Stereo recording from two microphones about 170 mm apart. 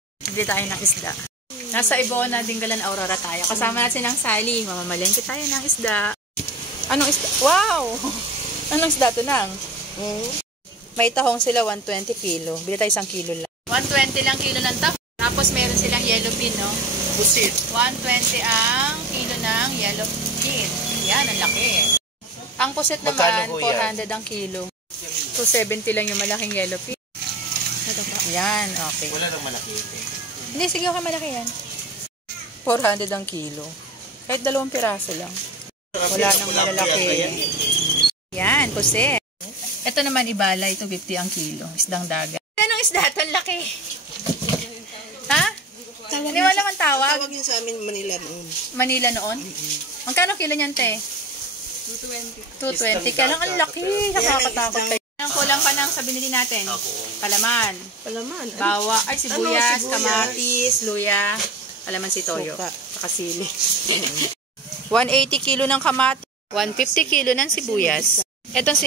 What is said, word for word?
Bili tayo ng isda. Nasa Ibona, Dingalan, Aurora tayo. Kasama natin ang Sally. Mamamalengke tayo ng isda. Anong isda? Wow! Anong isda ito nang? Mm. May tahong sila, one twenty kilo. Bili tayo isang kilo lang. one twenty lang kilo ng tahong. Tapos meron silang yellow pin, no? Busit. one twenty ang kilo ng yellow pin. Yan, ang laki. Ang pusit naman, four hundred ang kilo. two seventy lang yung malaking yellow pin. Yan, okay. Wala nang malaki. Hindi, sige okay, malaki yan. four hundred ang kilo. Kahit dalawang piraso lang. Wala nang malalaki. Yan, pusit. Ito naman ibalay, two fifty ang kilo. Isdang dagat. Anong isda? Ito ang laki. Ha? Hindi wala man tawag. Tawag yun sa amin Manila noon. Manila noon? Mm-hmm. Magkano kilo niyan, te? two twenty. two twenty. Kaya lang ang laki. Nakakatakot kayo. Ang kulang pa ng sabi nila natin. Palaman. Palaman. Bawa. Ay, sibuyas, ano, kamatis, luya. Kalamansi toyo. Saka sili. one eighty kilo ng kamatis. one fifty kilo ng sibuyas. Etong si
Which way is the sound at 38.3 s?
10° left (ahead or behind).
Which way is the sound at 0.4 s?
15° left (ahead or behind).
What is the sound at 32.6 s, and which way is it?
Speech, 10° left (ahead or behind).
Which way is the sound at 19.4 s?
10° right (ahead or behind).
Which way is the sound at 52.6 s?
10° left (ahead or behind).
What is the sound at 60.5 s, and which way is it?
Speech, 10° left (ahead or behind).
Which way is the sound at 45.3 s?
5° left (ahead or behind).